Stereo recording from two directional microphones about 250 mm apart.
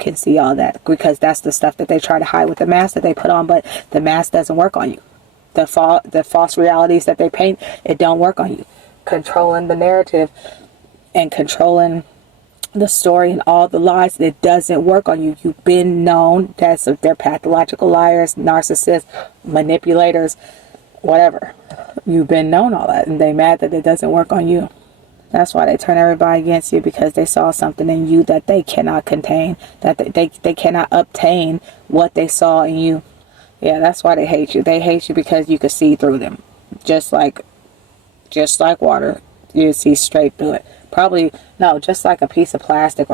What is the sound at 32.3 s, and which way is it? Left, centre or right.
Speech, right.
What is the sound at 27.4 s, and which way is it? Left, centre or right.
Speech, right.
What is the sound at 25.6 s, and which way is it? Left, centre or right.
Speech, right.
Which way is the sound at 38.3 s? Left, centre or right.
Right.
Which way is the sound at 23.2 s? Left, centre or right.
Centre.